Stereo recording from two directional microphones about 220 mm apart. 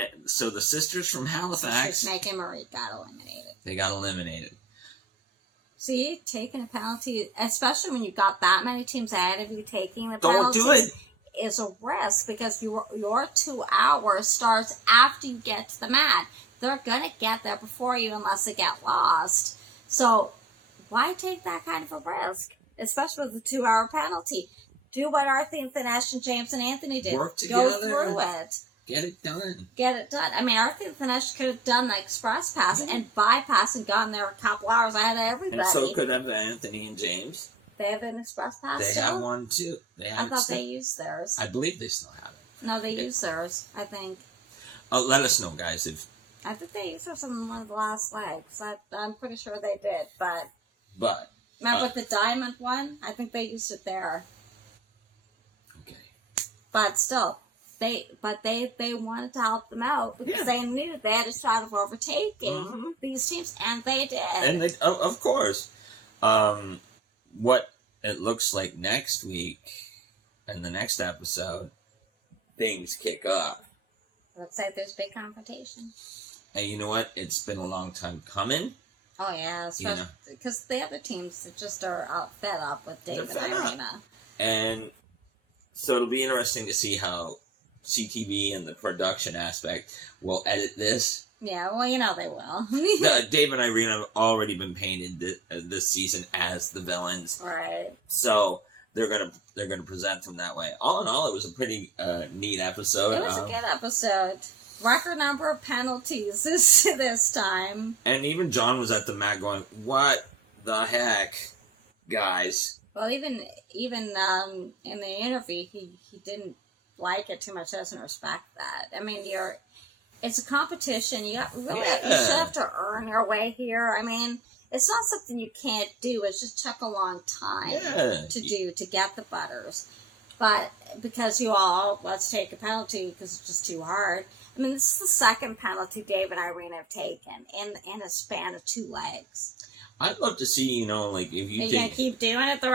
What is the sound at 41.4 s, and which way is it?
Speech, 15° left (ahead or behind).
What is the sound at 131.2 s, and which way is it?
A woman's voice, 10° right (ahead or behind).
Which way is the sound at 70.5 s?
15° left (ahead or behind).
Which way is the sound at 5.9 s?
10° right (ahead or behind).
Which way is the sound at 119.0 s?
10° right (ahead or behind).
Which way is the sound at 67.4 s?
15° left (ahead or behind).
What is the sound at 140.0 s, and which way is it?
Speech, 15° left (ahead or behind).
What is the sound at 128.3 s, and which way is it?
A woman's voice, 10° right (ahead or behind).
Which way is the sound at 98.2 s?
10° left (ahead or behind).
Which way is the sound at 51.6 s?
10° right (ahead or behind).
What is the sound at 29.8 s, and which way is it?
A woman's voice, 10° right (ahead or behind).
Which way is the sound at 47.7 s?
10° right (ahead or behind).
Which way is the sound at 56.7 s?
10° right (ahead or behind).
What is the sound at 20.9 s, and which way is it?
A woman's voice, 10° right (ahead or behind).